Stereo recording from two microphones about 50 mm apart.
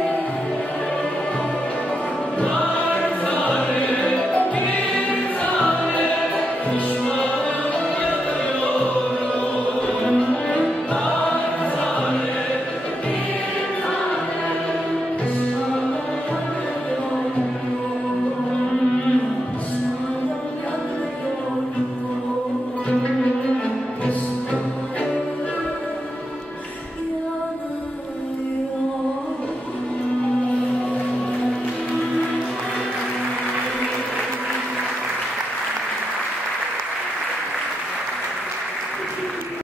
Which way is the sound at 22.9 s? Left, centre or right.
Centre.